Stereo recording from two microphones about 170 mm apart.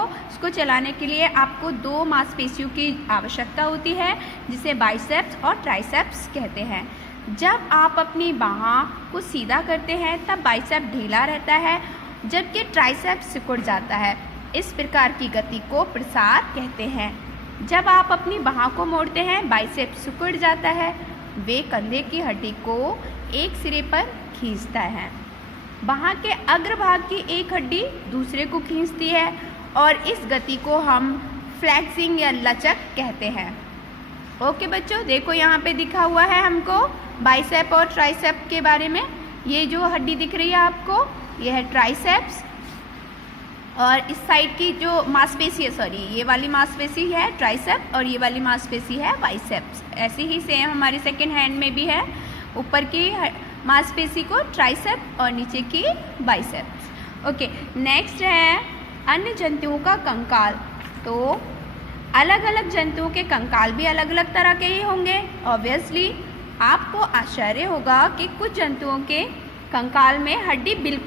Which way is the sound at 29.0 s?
10° left (ahead or behind).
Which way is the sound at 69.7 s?
Centre (ahead or behind).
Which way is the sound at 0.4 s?
5° left (ahead or behind).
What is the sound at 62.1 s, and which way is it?
A woman's voice, 5° left (ahead or behind).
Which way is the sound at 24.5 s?
5° left (ahead or behind).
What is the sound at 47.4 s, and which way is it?
A woman's voice, 10° left (ahead or behind).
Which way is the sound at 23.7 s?
20° left (ahead or behind).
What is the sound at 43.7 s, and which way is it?
A woman's voice, 10° left (ahead or behind).